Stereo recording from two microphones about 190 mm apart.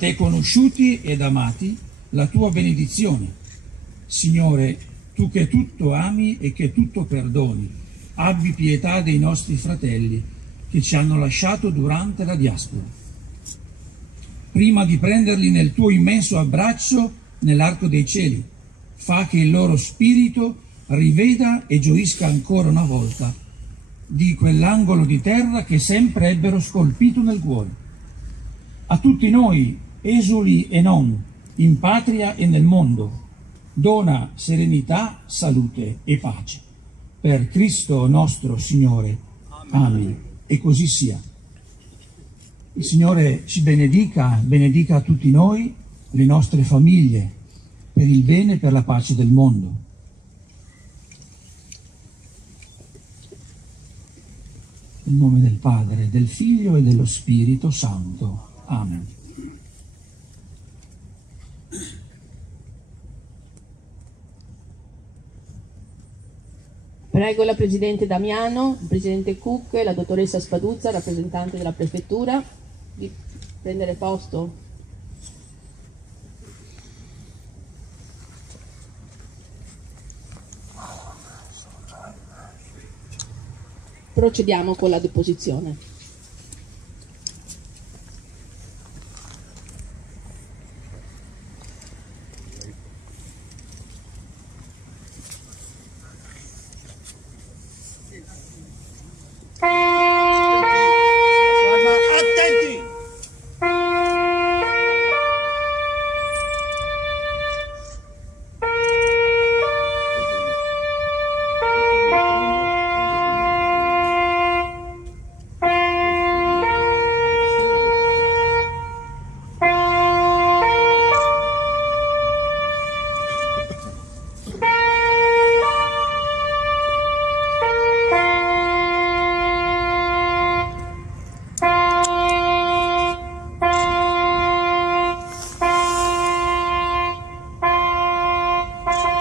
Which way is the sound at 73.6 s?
15° right (ahead or behind).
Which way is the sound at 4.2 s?
50° right (ahead or behind).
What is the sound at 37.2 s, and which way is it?
A man's voice, 25° right (ahead or behind).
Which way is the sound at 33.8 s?
25° right (ahead or behind).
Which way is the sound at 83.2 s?
10° right (ahead or behind).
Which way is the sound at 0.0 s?
50° right (ahead or behind).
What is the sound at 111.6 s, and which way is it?
Wind instrument, 10° left (ahead or behind).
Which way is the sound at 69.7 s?
10° right (ahead or behind).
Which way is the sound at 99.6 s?
5° left (ahead or behind).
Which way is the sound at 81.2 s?
20° right (ahead or behind).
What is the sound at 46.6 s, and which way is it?
Speech, 15° right (ahead or behind).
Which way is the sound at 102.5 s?
5° left (ahead or behind).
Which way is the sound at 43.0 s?
20° right (ahead or behind).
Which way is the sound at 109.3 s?
10° left (ahead or behind).